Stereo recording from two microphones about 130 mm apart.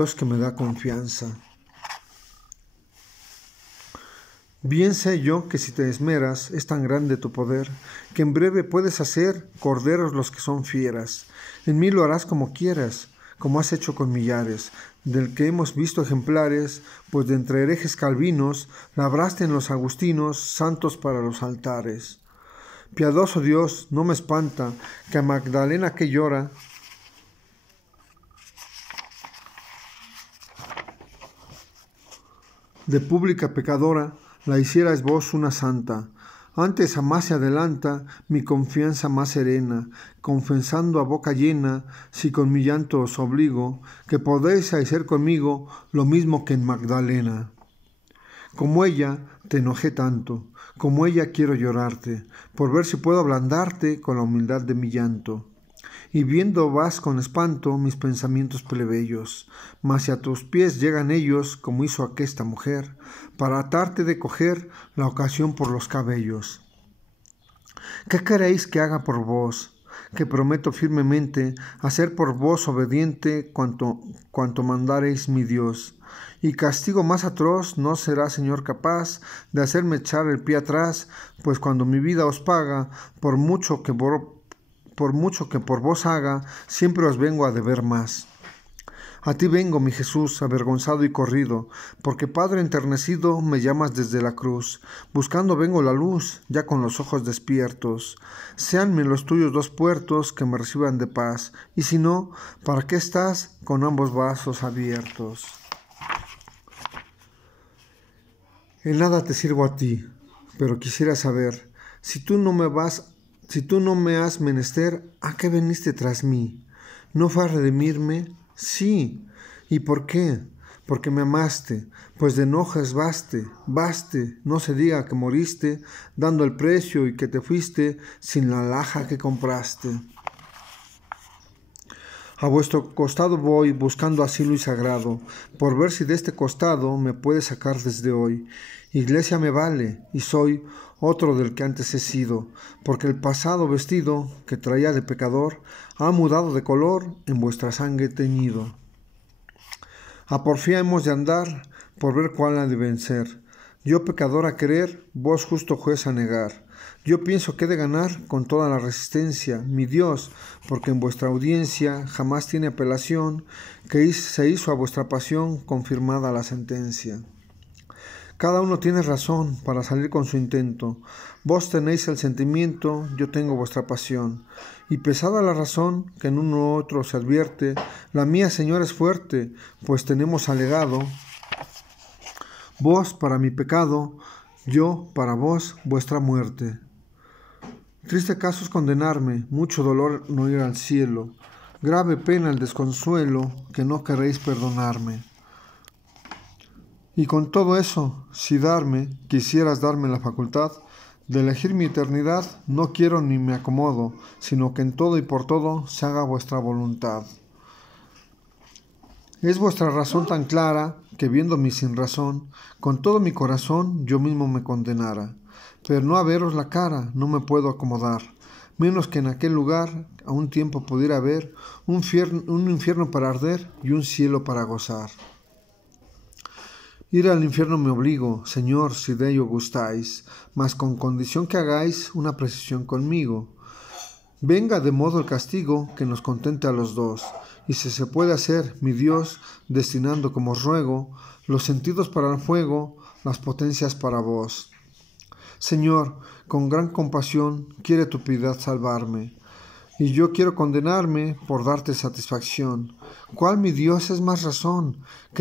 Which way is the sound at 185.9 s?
5° left (ahead or behind).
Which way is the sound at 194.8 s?
5° left (ahead or behind).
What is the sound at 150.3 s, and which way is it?
Speech, 5° left (ahead or behind).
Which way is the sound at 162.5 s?
5° left (ahead or behind).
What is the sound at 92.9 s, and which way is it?
Speech, 5° right (ahead or behind).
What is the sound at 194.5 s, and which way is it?
Speech, 20° left (ahead or behind).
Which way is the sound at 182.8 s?
Centre (ahead or behind).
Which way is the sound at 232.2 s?
10° left (ahead or behind).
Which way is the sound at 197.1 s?
10° left (ahead or behind).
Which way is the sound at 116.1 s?
5° left (ahead or behind).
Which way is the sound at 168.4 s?
5° left (ahead or behind).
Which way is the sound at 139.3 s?
10° left (ahead or behind).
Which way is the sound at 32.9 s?
Centre (ahead or behind).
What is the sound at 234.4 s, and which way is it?
Speech, 10° left (ahead or behind).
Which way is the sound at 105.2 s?
5° left (ahead or behind).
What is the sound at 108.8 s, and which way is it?
Speech, 10° left (ahead or behind).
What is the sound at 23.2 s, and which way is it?
Speech, 5° right (ahead or behind).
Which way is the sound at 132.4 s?
10° left (ahead or behind).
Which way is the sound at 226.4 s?
10° left (ahead or behind).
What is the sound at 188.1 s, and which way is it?
Speech, centre (ahead or behind).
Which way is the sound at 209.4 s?
5° left (ahead or behind).